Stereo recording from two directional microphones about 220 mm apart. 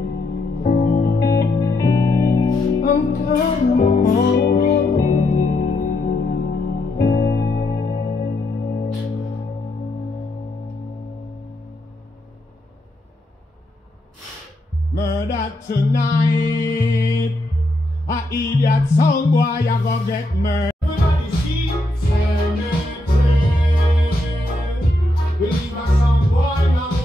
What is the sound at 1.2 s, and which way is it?
Music, 15° left (ahead or behind).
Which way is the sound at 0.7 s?
40° left (ahead or behind).